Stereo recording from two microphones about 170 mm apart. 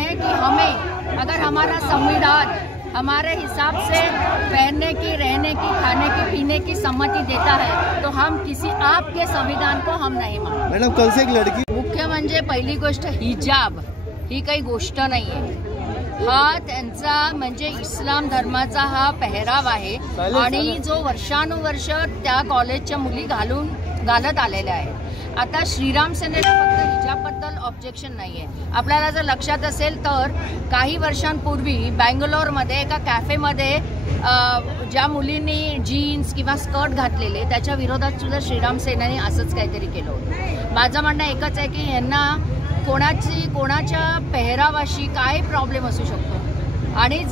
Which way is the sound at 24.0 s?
Centre (ahead or behind).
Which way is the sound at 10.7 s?
60° left (ahead or behind).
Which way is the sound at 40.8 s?
5° right (ahead or behind).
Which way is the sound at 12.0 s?
Centre (ahead or behind).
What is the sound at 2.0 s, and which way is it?
Speech, 5° right (ahead or behind).